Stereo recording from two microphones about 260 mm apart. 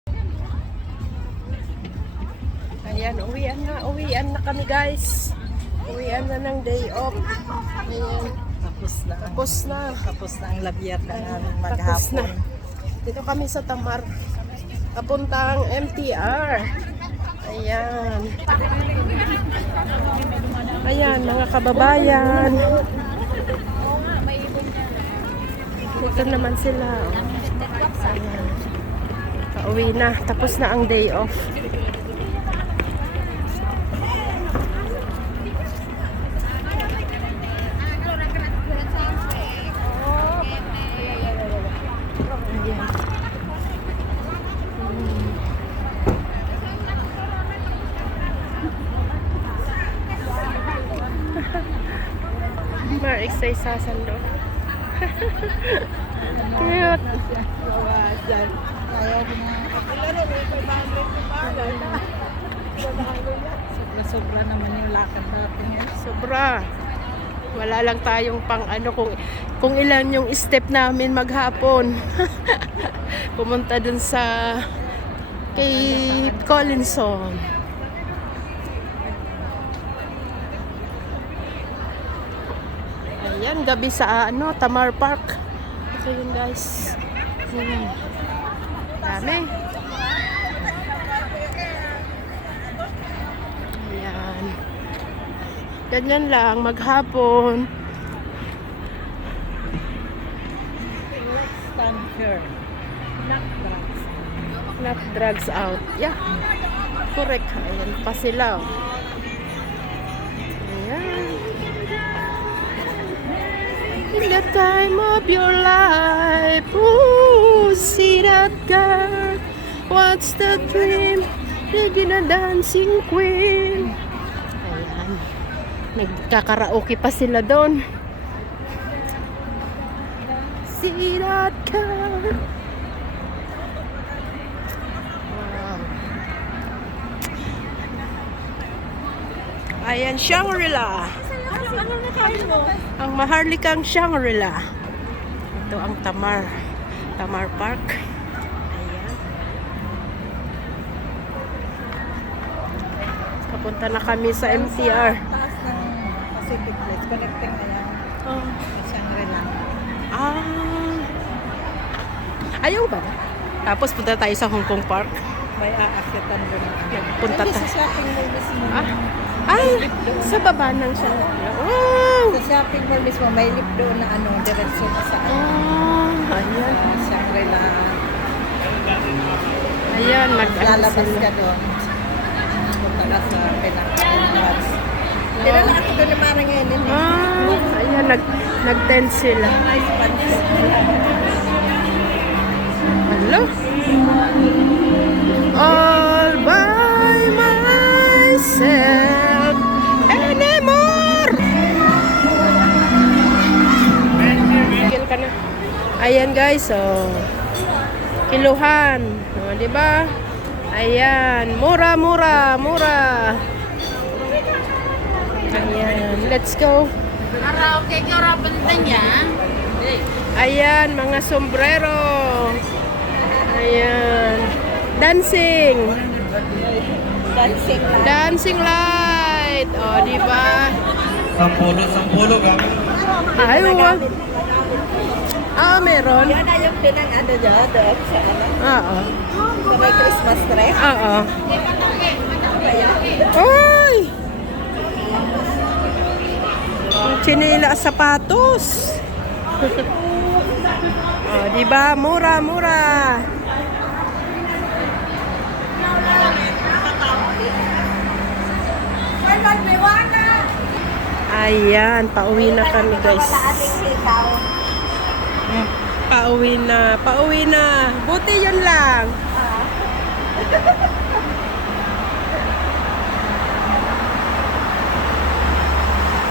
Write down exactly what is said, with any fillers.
Ayan, uwian na. Uwian na kami guys. Uwian na ng day off. Ayan. Tapos na. Tapos na. Tapos na ang labyata namin maghapon. Dito kami sa Tamar. Papuntang M T R. Ayan. Ayan, mga kababayan. Ito naman sila. Ayan. Pauwi na. Tapos na ang day off. Mar-exercise sa sando. Cute. Sobra-sobra naman yung lakad natin. Sobra. Wala lang tayong pang ano kung kung ilan yung step namin maghapon. Pumunta dun sa kay Collinson. Ayan, gabi sa ano, Tamar Park. Ito yun guys. Ayan. Dami. Ayan. Ganyan lang, maghapon. Let's stand here. Not drugs. Not drugs out. Yeah. Correct. Ayan pa sila. Ayan. In the time of your life, ooh, see that girl, what's the dream, Regina Dancing Queen. Ayan, nagkakaraoke pa sila doon. See that girl. Wow. Ayan, Shangri-La. Ang maharlikang Shangri-La. Ito ang Tamar Tamar Park. Ayan. Papunta na kami sa M T R. Taas ng Pacific Place. Connecting na yan. Oh. Shangri-La. Ah. Ayaw ba? Tapos punta tayo sa Hong Kong Park. May aakyatan doon. Punta tayo. Sa shopping mall mismo. Ah. Ay, sa baba ng siya. Oh. Sa shopping mall mismo, may lift doon na ano, diretso na sa ano. Oh, ayan. Uh, Shangri-La. Ayan, maglalabas ka doon. Punta ka sa pinaka-lodge. Tinala ako doon naman ngayon. Ah, ayan, nag-tent sila. Nice pants. Hello? All by myself. Ayan guys, so kiluhan, no, di ba? Ayan, mura, mura, mura. Ayan, let's go. Ayan, mga sombrero. Ayan, dancing. Dancing light. Dancing light. Oh, di ba? Sampulo, sampulo kami. Ayaw. Ah, meron. Yan na yung pinang ano dyan, doon sa ano. Oo. Sa may Christmas tree. Oo. Uy! Chinela sapatos. Oh, di ba? Mura, mura. Ayan, pauwi na kami guys. Pauwi na, pauwi na. Buti yun lang.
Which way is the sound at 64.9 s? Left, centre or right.
Left.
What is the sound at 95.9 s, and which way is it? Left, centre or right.
Speech, centre.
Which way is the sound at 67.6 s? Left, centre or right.
Centre.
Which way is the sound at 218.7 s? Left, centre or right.
Left.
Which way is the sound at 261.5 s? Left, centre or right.
Centre.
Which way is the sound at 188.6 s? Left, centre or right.
Centre.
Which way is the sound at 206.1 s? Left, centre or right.
Centre.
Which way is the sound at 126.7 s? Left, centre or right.
Centre.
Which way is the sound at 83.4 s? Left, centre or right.
Centre.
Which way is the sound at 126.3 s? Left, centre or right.
Centre.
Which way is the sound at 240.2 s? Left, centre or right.
Right.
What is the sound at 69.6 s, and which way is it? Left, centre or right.
A woman's voice, centre.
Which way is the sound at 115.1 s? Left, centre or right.
Centre.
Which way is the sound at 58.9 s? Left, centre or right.
Right.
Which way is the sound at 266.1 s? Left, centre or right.
Right.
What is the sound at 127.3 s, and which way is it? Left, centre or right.
Speech, centre.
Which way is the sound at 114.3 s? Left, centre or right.
Centre.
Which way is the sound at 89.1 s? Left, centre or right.
Centre.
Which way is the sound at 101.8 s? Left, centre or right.
Left.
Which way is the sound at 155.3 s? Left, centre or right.
Left.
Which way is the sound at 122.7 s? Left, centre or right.
Centre.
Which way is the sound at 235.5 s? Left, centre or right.
Centre.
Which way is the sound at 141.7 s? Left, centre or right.
Centre.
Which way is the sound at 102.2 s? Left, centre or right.
Left.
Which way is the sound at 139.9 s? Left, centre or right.
Centre.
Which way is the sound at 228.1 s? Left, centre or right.
Centre.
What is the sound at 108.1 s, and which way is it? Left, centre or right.
Speech, centre.